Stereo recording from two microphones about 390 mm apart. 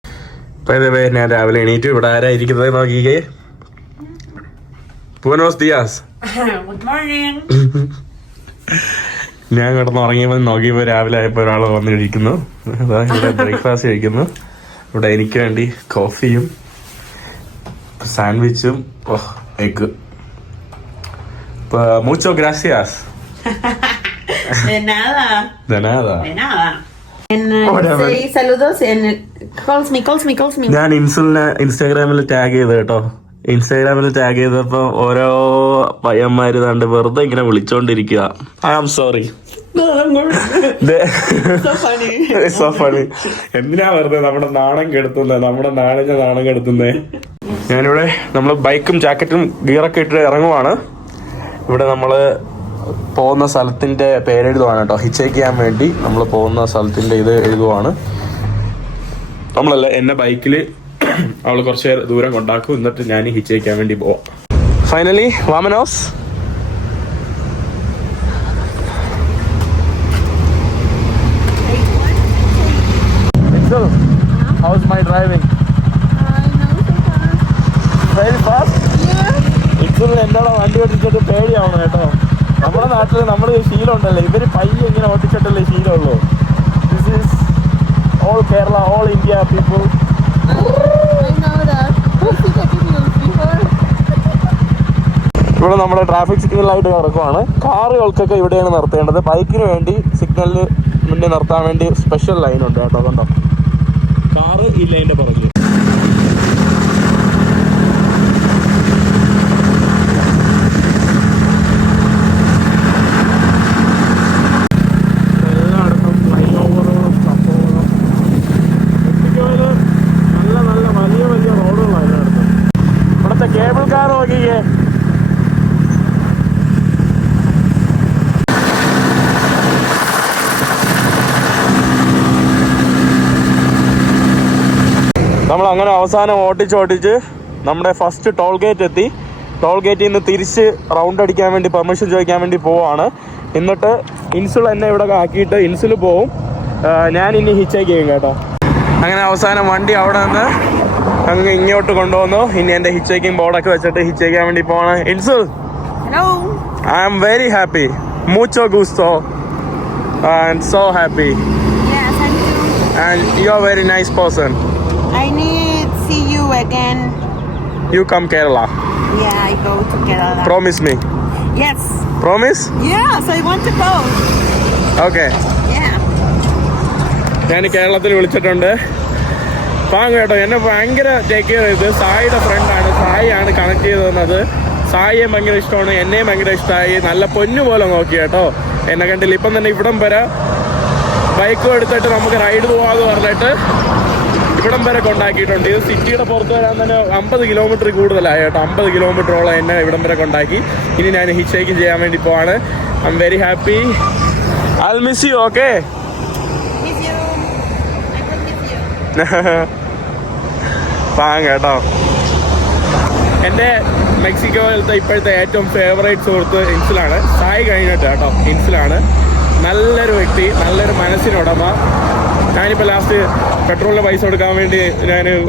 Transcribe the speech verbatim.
പൈതവേ ഞാൻ രാവിലെ എണീറ്റ് ഇവിടെ ആരായിരിക്കുന്നത് നോക്കിക്കേ. ബുനോസ് ദിയാസ്. ഞാൻ കിടന്ന് ഉറങ്ങിയപ്പോൾ നോക്കിയപ്പോൾ രാവിലെ ആയപ്പോൾ ഒരാൾ വന്നിരിക്കുന്നു. ഇവിടെ ബ്രേക്ക്ഫാസ്റ്റ് കഴിക്കുന്നു. ഇവിടെ എനിക്ക് വേണ്ടി കോഫിയും സാൻഡ്വിച്ചും egg. Muchas gracias. De nada. De nada. De nada. En, say saludos en calls me calls me calls me. ഞാൻ ഇൻസുലിനെ ഇൻസ്റ്റാഗ്രാമിൽ ടാഗ് ചെയ്ത് കേട്ടോ. ഇൻസ്റ്റാഗ്രാമിൽ ടാഗ് ചെയ്തപ്പോ ഓരോ പയ്യന്മാര് കണ്ട് വെറുതെ ഇങ്ങനെ വിളിച്ചോണ്ടിരിക്കുക. I am sorry. So funny. എന്തിനാ വെറുതെ നമ്മുടെ നാണം കെടുത്തുന്നേ, നമ്മുടെ നാടിന്റെ നാണം കെടുത്തുന്നേ. ഞാനിവിടെ നമ്മള് ബൈക്കും ജാക്കറ്റും ഗിയറൊക്കെ ഇട്ട് ഇറങ്ങുവാണ്. ഇവിടെ നമ്മള് പോകുന്ന സ്ഥലത്തിന്റെ പേരെഴുതുവാണ് കേട്ടോ. ഹിച്ചേക്ക് ചെയ്യാൻ വേണ്ടി നമ്മൾ പോകുന്ന സ്ഥലത്തിന്റെ ഇത് എഴുതുവാണ്. നമ്മളല്ല, എന്നെ ബൈക്കിൽ അവൾ കുറച്ച് നേരം ദൂരം കൊണ്ടാക്കും, എന്നിട്ട് ഞാൻ ഹിച്ചേക്ക് ചെയ്യാൻ വേണ്ടി പോവാം. Finally വാമനോസ്. How's my driving? I know so fast. Very fast? Yeah. ഇൻസുലിന് എന്താണോ വണ്ടി ഓടിച്ചിട്ട് പേടിയാവണം കേട്ടോ. നമ്മുടെ നാട്ടിൽ നമ്മുടെ ശീലം ഉണ്ടല്ലോ, ഇവര് പയ്യെ ഇങ്ങനെ ഓടിച്ചിട്ടല്ലേ ശീലമുള്ളൂ. This is all Kerala, all India people. ഇവിടെ നമ്മുടെ ട്രാഫിക് സിഗ്നലായിട്ട് നടക്കുവാണ്. കാറുകൾക്കൊക്കെ ഇവിടെയാണ് നിർത്തേണ്ടത്. ബൈക്കിന് വേണ്ടി സിഗ്നലിന് മുന്നേ നിർത്താൻ വേണ്ടി സ്പെഷ്യൽ ലൈൻ ഉണ്ട് കേട്ടോ. അതുകൊണ്ടോ കാറ് ഈ ലൈൻ്റെ പുറകിൽ. കേബിൾ കാർ നോക്കിയേ. നമ്മൾ അങ്ങനെ അവസാനം ഓട്ടിച്ചോട്ടിച്ച് നമ്മുടെ ഫസ്റ്റ് ടോൾ ഗേറ്റ് എത്തി. ടോൾ ഗേറ്റിൽ നിന്ന് തിരിച്ച് റൗണ്ട് അടിക്കാൻ വേണ്ടി പെർമിഷൻ ചോദിക്കാൻ വേണ്ടി പോവാണ്. എന്നിട്ട് ഇൻസുൽ എന്നെ ഇവിടെ ആക്കിയിട്ട് ഇൻസുൽ പോവും. ഞാൻ ഇനി ഹിച്ചേക്ക് ചെയ്യും കേട്ടോ. അങ്ങനെ അവസാനം വണ്ടി അവിടെ നിന്ന് അങ്ങ് ഇങ്ങോട്ട് കൊണ്ടുവന്നു. ഇനി എന്റെ ഹിച്ചേക്കിംഗ് ബോർഡൊക്കെ വെച്ചിട്ട് ഹിച്ചേക്കാൻ വേണ്ടി പോവാണ്. ഇൻസുൽ, I am very happy. മുച്ചോ ഗുസ്റ്റോ and so happy. And you are very nice person. I need to see you again. You come Kerala. Yeah, I go to Kerala. Promise me. Yes. Promise? Yes, I want to go. Okay. Yeah. ഞാൻ കേരളത്തിൽ വിളിച്ചിട്ടുണ്ട്. പാങ്ങ് കേട്ടോ, എന്നെ ഭയങ്കര take care ചെയ്ത്. സായിയുടെ ഫ്രണ്ടാണ്, സായിയാണ് connect ചെയ്ത് തന്നത്. സായിയെ ഭയങ്കര ഇഷ്ടമാണ്, എന്നെയും ഭയങ്കര ഇഷ്ടമായി. നല്ല പൊന്നു പോലെ നോക്കി കേട്ടോ. എന്നെ കണ്ടില്ല. ഇപ്പം തന്നെ ഇവിടം വരെ ബൈക്കും എടുത്തിട്ട് നമുക്ക് റൈഡ് പോവാന്ന് പറഞ്ഞിട്ട് ഇവിടം വരെ കൊണ്ടാക്കിയിട്ടുണ്ട്. ഇത് സിറ്റിയുടെ പുറത്ത് വരാൻ തന്നെ അമ്പത് കിലോമീറ്റർ കൂടുതലായി കേട്ടോ. അമ്പത് കിലോമീറ്ററോളം എന്നെ ഇവിടം വരെ കൊണ്ടാക്കി. ഇനി ഞാൻ ഹിച്ചേക്ക് ചെയ്യാൻ വേണ്ടി പോവാണ്. I am very happy. I will miss you. Okay. പാങ് കേട്ടോ. എൻ്റെ മെക്സിക്കോയിലത്തെ ഇപ്പോഴത്തെ ഏറ്റവും ഫേവറേറ്റ് സുഹൃത്ത് ഇൻസുലാണ്. സായി കഴിഞ്ഞിട്ട് കേട്ടോ ഇൻസുലാണ്. നല്ലൊരു വ്യക്തി, നല്ലൊരു മനസ്സിനുടമ. ഞാനിപ്പോൾ ലാസ്റ്റ് പെട്രോളിന് പൈസ കൊടുക്കാൻ വേണ്ടി ഞാൻ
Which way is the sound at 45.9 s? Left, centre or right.
Centre.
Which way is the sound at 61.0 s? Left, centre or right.
Left.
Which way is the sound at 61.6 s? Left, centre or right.
Centre.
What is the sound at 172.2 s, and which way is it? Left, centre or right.
Speech, centre.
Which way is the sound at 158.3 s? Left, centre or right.
Centre.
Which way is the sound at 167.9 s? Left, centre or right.
Centre.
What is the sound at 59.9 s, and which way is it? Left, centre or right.
A man's voice, left.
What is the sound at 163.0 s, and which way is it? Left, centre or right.
Speech, centre.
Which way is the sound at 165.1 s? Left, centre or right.
Centre.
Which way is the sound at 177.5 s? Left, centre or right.
Centre.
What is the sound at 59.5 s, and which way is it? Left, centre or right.
Speech, centre.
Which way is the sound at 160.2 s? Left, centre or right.
Centre.